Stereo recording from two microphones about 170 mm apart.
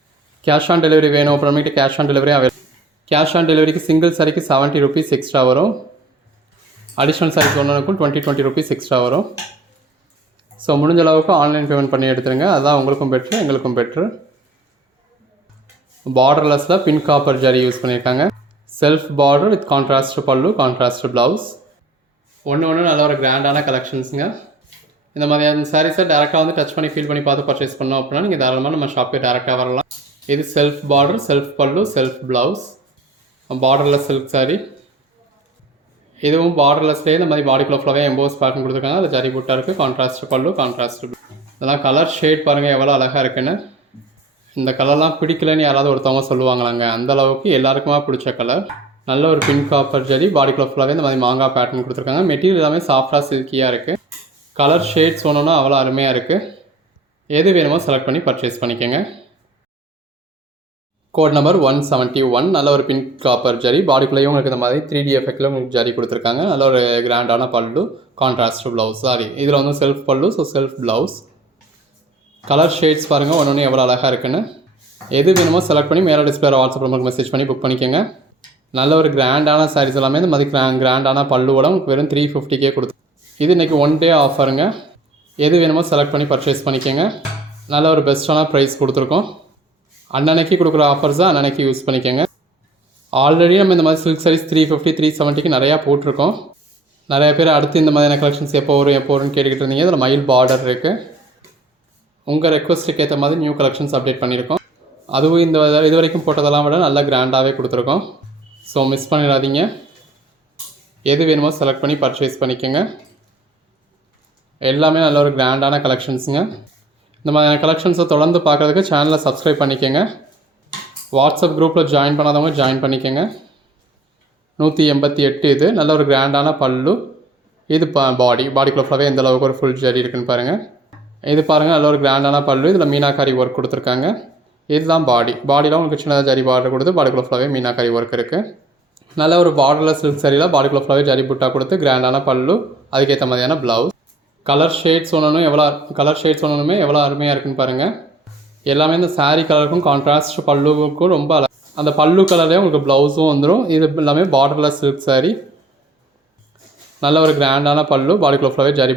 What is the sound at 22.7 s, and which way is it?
Speech, 50° right (ahead or behind).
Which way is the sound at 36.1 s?
40° right (ahead or behind).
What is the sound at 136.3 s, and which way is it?
Speech, 25° right (ahead or behind).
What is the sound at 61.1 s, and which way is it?
Speech, 35° right (ahead or behind).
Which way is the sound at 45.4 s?
40° right (ahead or behind).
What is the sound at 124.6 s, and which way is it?
A man's voice, 30° right (ahead or behind).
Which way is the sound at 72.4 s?
40° right (ahead or behind).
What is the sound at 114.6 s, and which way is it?
A man's voice, 35° right (ahead or behind).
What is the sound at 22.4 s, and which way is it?
Speech, 45° right (ahead or behind).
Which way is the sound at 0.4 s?
30° right (ahead or behind).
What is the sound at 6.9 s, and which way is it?
Speech, 35° right (ahead or behind).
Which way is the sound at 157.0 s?
30° right (ahead or behind).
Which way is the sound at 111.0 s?
35° right (ahead or behind).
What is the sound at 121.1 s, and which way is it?
Speech, 35° right (ahead or behind).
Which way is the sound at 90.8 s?
35° right (ahead or behind).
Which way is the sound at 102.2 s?
35° right (ahead or behind).